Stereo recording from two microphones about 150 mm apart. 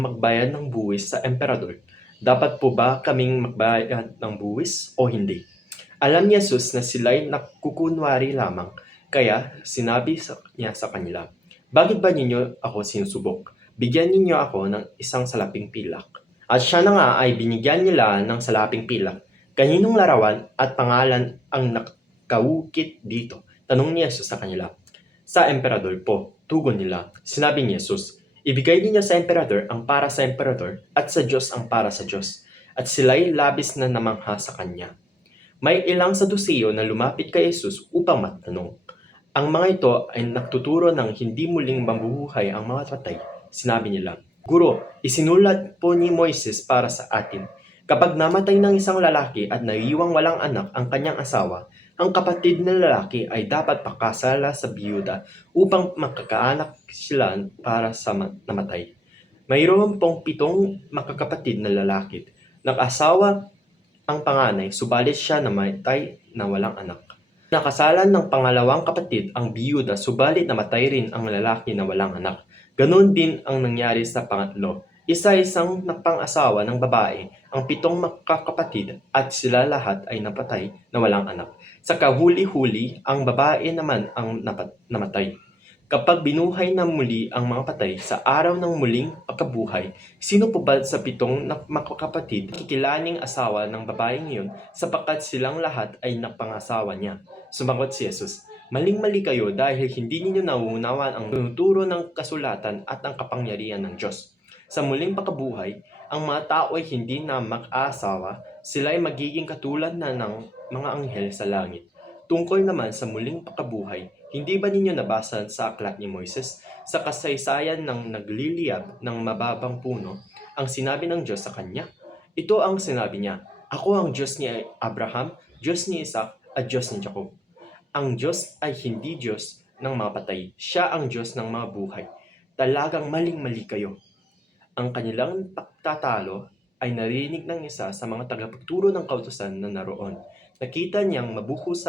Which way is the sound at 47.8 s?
15° left (ahead or behind).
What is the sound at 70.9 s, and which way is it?
A man's voice, 15° left (ahead or behind).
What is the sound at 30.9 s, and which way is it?
Speech, 15° left (ahead or behind).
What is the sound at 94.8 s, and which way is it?
A man's voice, 15° left (ahead or behind).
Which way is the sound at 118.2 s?
15° left (ahead or behind).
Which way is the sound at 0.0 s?
15° left (ahead or behind).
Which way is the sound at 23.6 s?
15° left (ahead or behind).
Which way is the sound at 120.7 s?
15° left (ahead or behind).